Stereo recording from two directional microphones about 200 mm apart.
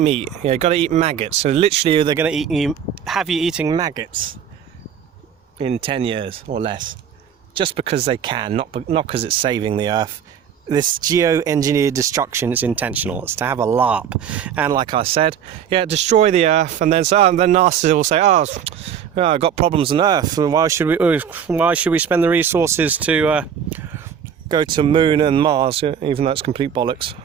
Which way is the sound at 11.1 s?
15° right (ahead or behind).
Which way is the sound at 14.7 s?
25° right (ahead or behind).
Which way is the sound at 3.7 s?
20° right (ahead or behind).